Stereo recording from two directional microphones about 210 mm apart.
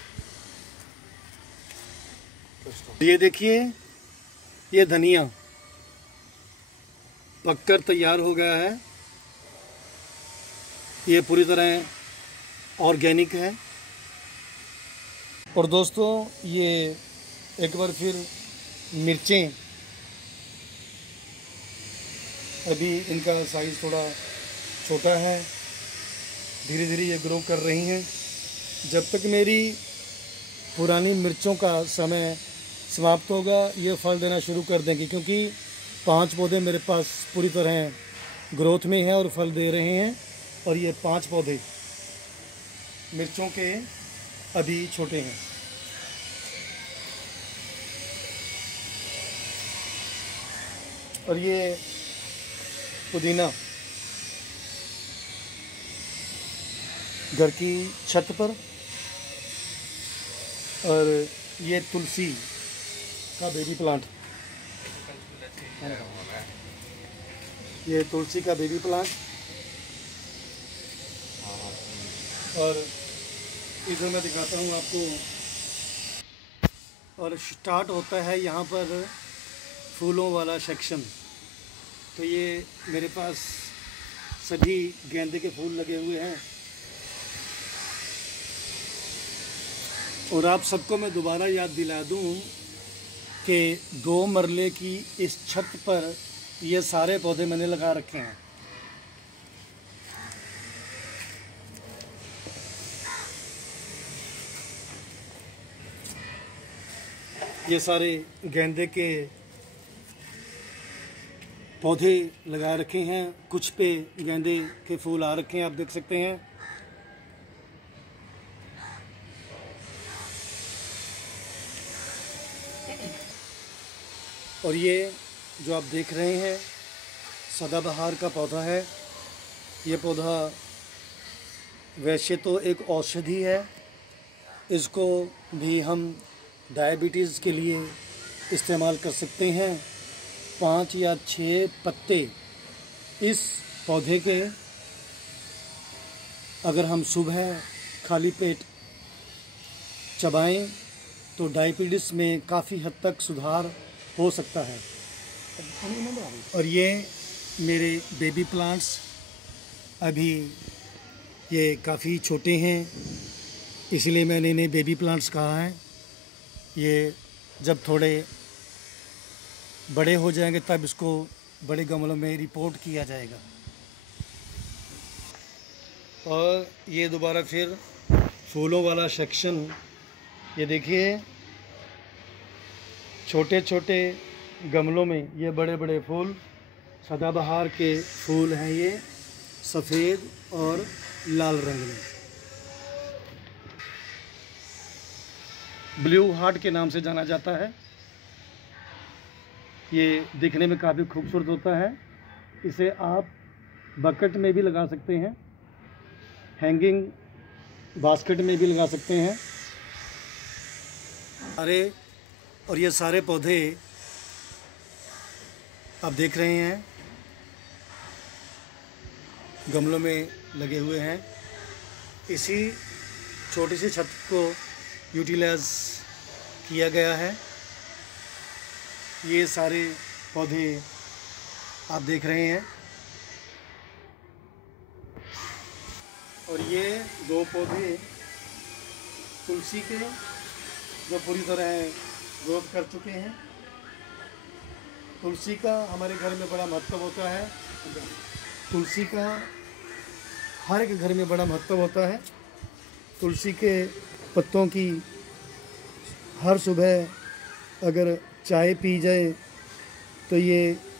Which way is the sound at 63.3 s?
30° left (ahead or behind).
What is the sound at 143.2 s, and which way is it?
Speech, 25° right (ahead or behind).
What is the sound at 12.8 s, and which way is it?
Speech, 40° left (ahead or behind).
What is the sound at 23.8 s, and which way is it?
Speech, 40° right (ahead or behind).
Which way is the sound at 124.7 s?
Centre (ahead or behind).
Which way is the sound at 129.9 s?
5° right (ahead or behind).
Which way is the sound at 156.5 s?
45° left (ahead or behind).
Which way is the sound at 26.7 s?
35° right (ahead or behind).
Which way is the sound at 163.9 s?
40° left (ahead or behind).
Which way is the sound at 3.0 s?
40° left (ahead or behind).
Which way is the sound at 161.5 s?
45° left (ahead or behind).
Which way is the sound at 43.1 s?
40° right (ahead or behind).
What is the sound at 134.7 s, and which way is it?
Speech, 25° right (ahead or behind).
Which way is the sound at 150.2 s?
25° right (ahead or behind).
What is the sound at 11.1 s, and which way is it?
Speech, 45° left (ahead or behind).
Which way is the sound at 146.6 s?
25° right (ahead or behind).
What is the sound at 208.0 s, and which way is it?
Speech, 35° left (ahead or behind).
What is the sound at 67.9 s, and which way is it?
Speech, 15° left (ahead or behind).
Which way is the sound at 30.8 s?
20° right (ahead or behind).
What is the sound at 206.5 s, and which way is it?
Speech, 40° left (ahead or behind).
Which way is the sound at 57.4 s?
20° left (ahead or behind).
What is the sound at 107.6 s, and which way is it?
Speech, 35° right (ahead or behind).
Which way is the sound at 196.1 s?
55° left (ahead or behind).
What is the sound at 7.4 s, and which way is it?
Speech, 45° left (ahead or behind).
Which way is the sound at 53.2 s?
20° left (ahead or behind).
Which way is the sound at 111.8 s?
30° right (ahead or behind).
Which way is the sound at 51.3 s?
20° left (ahead or behind).